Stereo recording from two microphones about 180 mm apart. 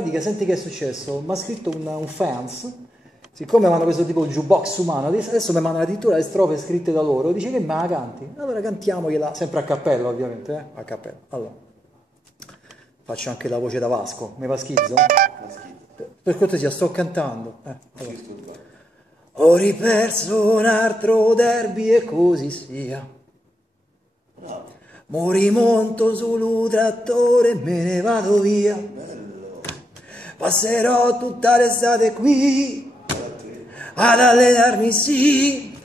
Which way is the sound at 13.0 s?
5° left (ahead or behind).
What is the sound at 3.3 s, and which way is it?
A man's voice, centre (ahead or behind).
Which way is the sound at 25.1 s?
5° left (ahead or behind).